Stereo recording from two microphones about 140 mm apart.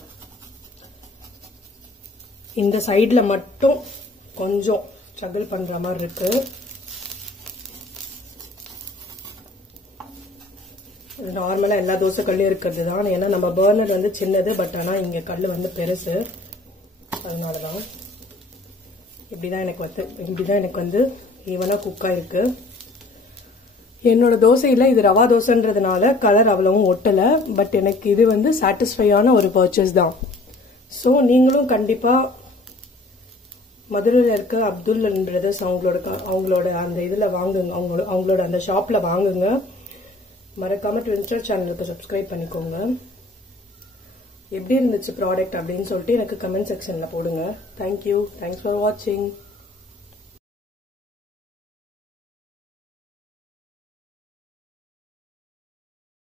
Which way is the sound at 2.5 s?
50° left (ahead or behind).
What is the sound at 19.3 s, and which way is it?
Speech, 65° left (ahead or behind).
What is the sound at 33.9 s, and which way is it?
Speech, 65° left (ahead or behind).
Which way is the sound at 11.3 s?
60° left (ahead or behind).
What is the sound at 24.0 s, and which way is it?
Speech, 90° left.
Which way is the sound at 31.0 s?
70° left (ahead or behind).